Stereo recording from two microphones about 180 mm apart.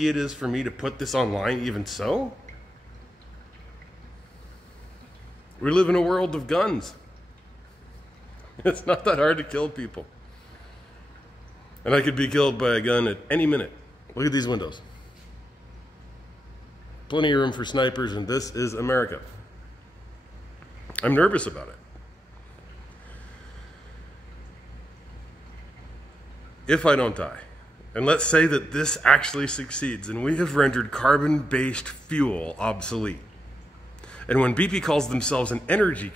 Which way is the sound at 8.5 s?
5° left (ahead or behind).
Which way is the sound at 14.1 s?
20° left (ahead or behind).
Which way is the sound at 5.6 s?
5° left (ahead or behind).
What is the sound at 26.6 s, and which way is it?
A man's voice, 5° left (ahead or behind).